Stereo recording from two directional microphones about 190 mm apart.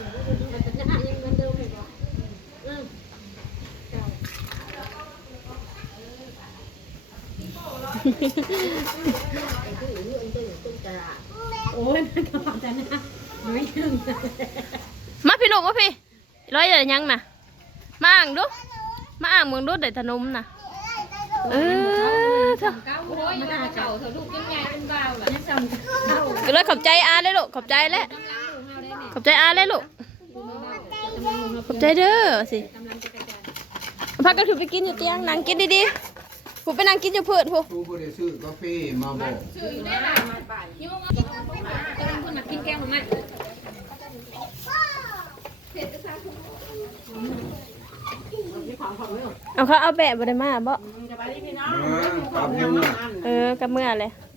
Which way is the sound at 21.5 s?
10° left (ahead or behind).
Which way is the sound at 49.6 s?
10° left (ahead or behind).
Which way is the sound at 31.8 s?
5° right (ahead or behind).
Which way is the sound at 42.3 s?
50° left (ahead or behind).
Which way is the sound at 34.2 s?
25° left (ahead or behind).